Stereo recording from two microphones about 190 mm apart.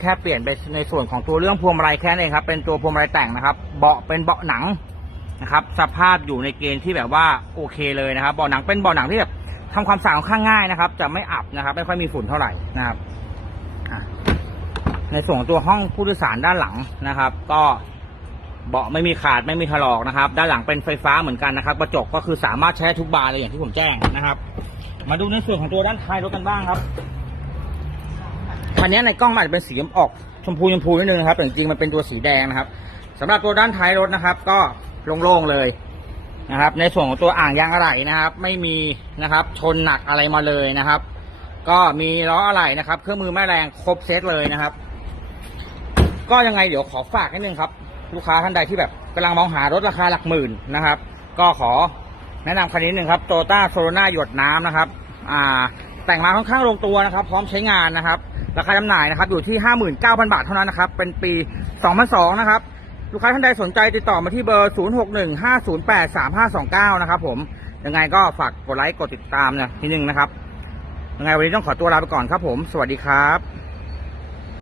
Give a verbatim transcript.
แค่เปลี่ยนไปในส่วนของตัวเรื่องพวงมาลัยแค่นี้ครับเป็นตัวพวงมาลัยแต่งนะครับเบาะเป็นเบาะหนังนะครับสภาพอยู่ในเกณฑ์ที่แบบว่าโอเคเลยนะครับเบาะหนังเป็นเบาะหนังที่แบบทำความสะอาดค่อนข้างง่ายนะครับจะไม่อับนะครับไม่ค่อยมีฝุ่นเท่าไหร่นะครับในส่วนของตัวห้องผู้โดยสารด้านหลังนะครับก็เบาะไม่มีขาดไม่มีถลอกนะครับด้านหลังเป็นไฟฟ้าเหมือนกันนะครับกระจกก็คือสามารถใช้ทุกบานเลยอย่างที่ผมแจ้งนะครับมาดูในส่วนของตัวด้านท้ายรถกันบ้างครับคันนี้ในกล้องอาจจะเป็นสีออกชมพูชมพูนิดนึงนะครับแต่จริงๆมันเป็นตัวสีแดงนะครับสำหรับตัวด้านท้ายรถนะครับก็โล่งๆเลยนะครับในส่วนของตัวอ่างยางอะไหล่นะครับไม่มีนะครับชนหนักอะไรมาเลยนะครับก็มีล้ออะไหล่นะครับเครื่องมือแม่แรงครบเซตเลยนะครับก็ยังไงเดี๋ยวขอฝากนิดนึงครับลูกค้าท่านใดที่แบบกำลังมองหารถราคาหลักหมื่นนะครับก็ขอแนะนำคันนี้หนึ่งครับ Toyota Corolla หยดน้ำนะครับอ่าแต่งมาค่อนข้างลงตัวนะครับพร้อมใช้งานนะครับราคาจำหน่ายนะครับอยู่ที่ ห้าหมื่นเก้าพัน บาทเท่านั้นนะครับเป็นปีสองพันสองนะครับลูกค้าท่านใดสนใจติดต่อมาที่เบอร์ศูนย์ หก หนึ่ง ห้า ศูนย์ แปด สาม ห้า สอง เก้านะครับผมยังไงก็ฝากกดไลค์กดติดตามนะทีนึงนะครับยังไงวันนี้ต้องขอตัวลาไปก่อนครับผมสวัสดีครับ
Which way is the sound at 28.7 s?
25° right (ahead or behind).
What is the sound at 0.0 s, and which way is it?
A man's voice, 20° right (ahead or behind).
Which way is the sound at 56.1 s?
15° right (ahead or behind).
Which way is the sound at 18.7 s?
5° right (ahead or behind).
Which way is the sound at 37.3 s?
10° right (ahead or behind).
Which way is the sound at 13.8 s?
15° right (ahead or behind).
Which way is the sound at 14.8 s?
15° right (ahead or behind).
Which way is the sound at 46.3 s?
20° right (ahead or behind).